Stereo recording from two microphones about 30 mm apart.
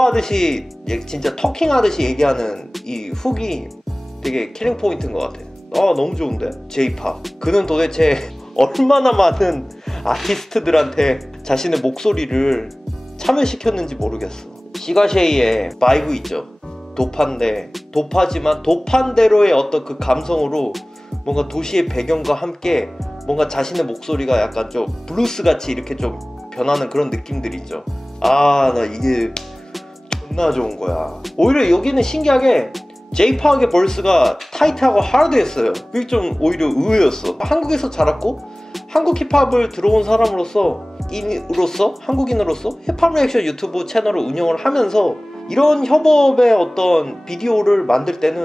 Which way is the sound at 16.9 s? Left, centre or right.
Centre.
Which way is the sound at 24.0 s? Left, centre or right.
Centre.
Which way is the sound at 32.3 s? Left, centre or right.
Centre.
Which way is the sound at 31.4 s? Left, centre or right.
Centre.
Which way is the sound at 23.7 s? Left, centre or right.
Centre.